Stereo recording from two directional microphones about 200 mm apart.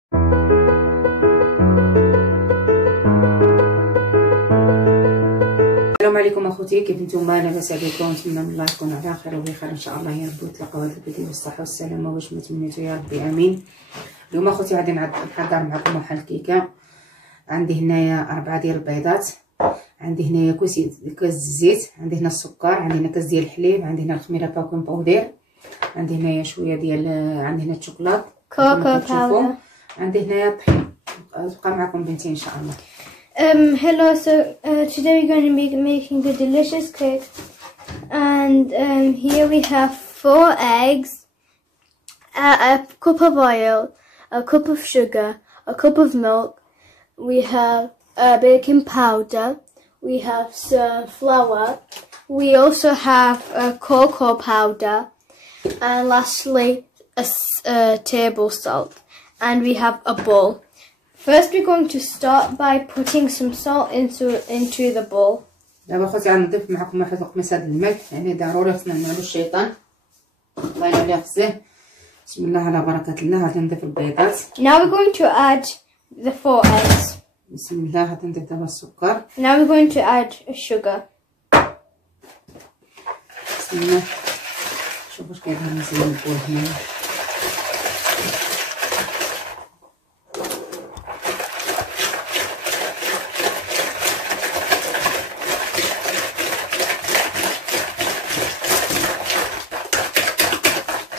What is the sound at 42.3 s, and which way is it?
A woman's voice, centre (ahead or behind).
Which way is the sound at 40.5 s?
5° left (ahead or behind).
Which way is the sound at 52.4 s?
10° right (ahead or behind).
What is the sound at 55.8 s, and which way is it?
A woman's voice, 20° right (ahead or behind).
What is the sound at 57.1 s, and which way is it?
Speech, centre (ahead or behind).